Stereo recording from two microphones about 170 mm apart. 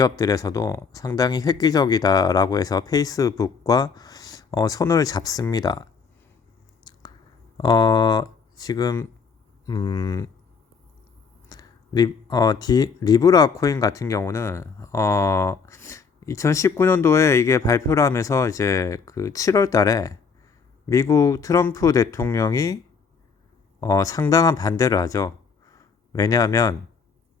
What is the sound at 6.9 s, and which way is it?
Chewing, 25° left (ahead or behind).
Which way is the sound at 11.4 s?
25° left (ahead or behind).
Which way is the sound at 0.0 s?
20° left (ahead or behind).